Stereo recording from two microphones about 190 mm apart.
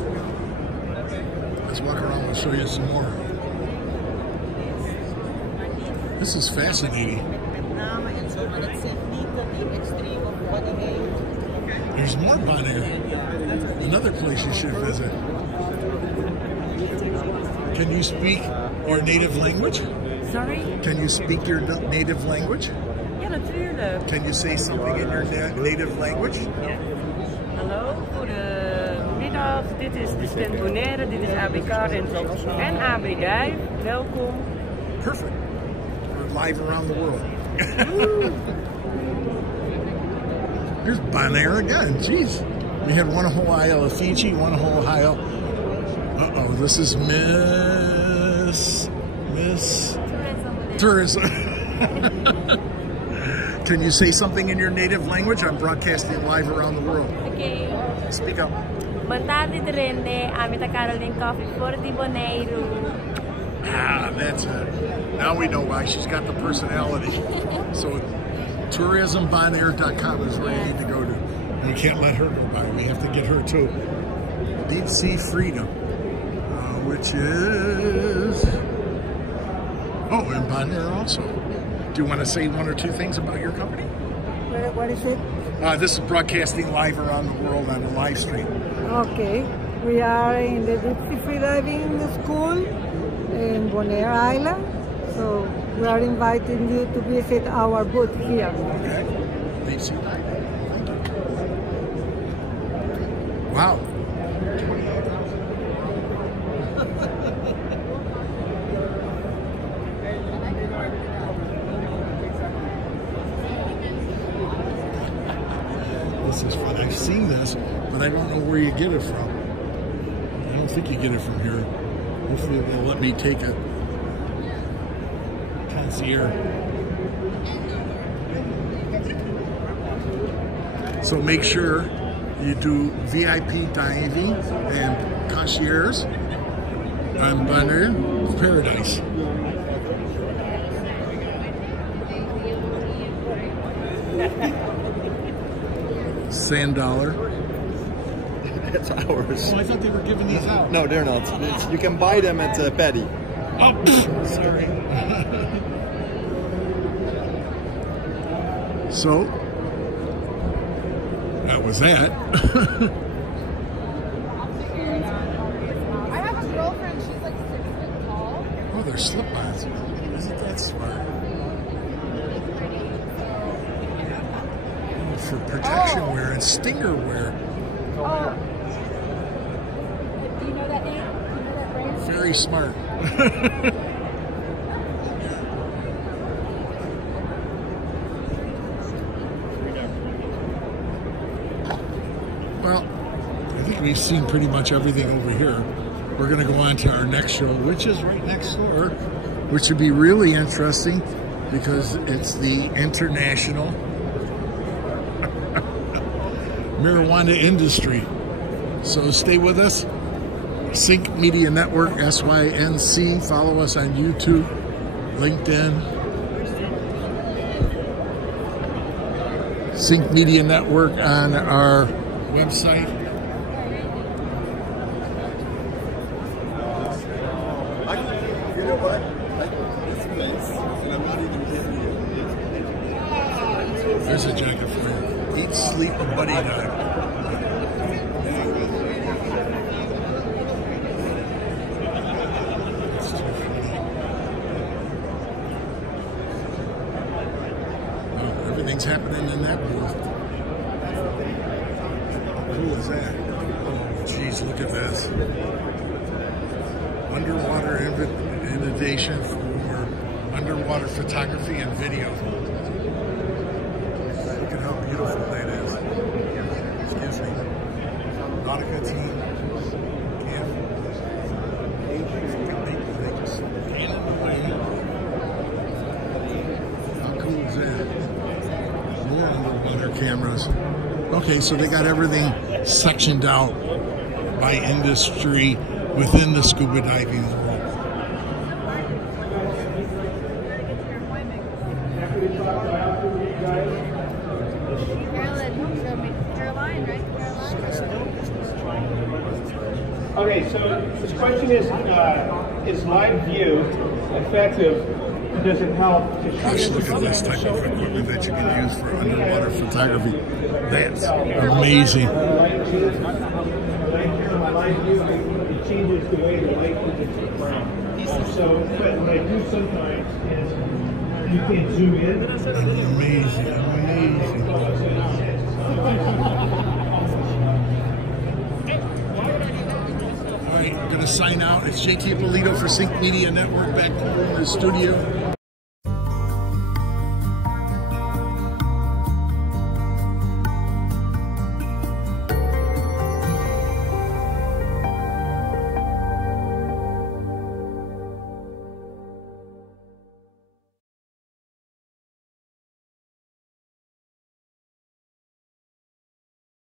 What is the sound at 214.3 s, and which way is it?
A man's voice, 25° right (ahead or behind).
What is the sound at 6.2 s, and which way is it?
Speech, 25° right (ahead or behind).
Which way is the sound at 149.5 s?
35° right (ahead or behind).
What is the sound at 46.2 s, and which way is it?
A man's voice, 30° right (ahead or behind).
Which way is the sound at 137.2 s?
30° right (ahead or behind).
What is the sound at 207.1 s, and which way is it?
A man's voice, 35° right (ahead or behind).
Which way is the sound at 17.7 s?
35° right (ahead or behind).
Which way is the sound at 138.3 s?
40° right (ahead or behind).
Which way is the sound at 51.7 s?
25° right (ahead or behind).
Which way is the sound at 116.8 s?
40° right (ahead or behind).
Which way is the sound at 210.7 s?
45° right (ahead or behind).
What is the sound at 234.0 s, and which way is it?
Vehicle, 30° right (ahead or behind).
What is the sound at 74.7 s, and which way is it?
A man's voice, 15° right (ahead or behind).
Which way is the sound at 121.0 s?
35° right (ahead or behind).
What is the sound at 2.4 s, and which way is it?
Speech, 25° right (ahead or behind).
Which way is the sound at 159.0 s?
20° right (ahead or behind).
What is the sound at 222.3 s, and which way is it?
A man's voice, 50° right (ahead or behind).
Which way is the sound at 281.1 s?
30° right (ahead or behind).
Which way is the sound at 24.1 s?
20° right (ahead or behind).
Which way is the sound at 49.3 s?
45° right (ahead or behind).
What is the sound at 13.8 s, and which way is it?
Speech, 30° right (ahead or behind).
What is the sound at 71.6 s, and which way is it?
A man's voice, 45° right (ahead or behind).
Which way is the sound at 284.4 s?
45° right (ahead or behind).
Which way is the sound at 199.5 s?
20° right (ahead or behind).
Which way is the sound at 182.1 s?
25° right (ahead or behind).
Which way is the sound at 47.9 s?
35° right (ahead or behind).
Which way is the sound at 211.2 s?
25° right (ahead or behind).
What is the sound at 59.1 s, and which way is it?
Speech, 10° right (ahead or behind).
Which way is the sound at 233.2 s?
55° right (ahead or behind).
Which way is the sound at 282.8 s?
30° right (ahead or behind).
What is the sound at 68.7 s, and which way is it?
Speech, 30° right (ahead or behind).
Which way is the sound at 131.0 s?
15° right (ahead or behind).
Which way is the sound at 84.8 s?
25° right (ahead or behind).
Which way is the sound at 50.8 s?
25° right (ahead or behind).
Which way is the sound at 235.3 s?
20° right (ahead or behind).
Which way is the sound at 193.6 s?
40° right (ahead or behind).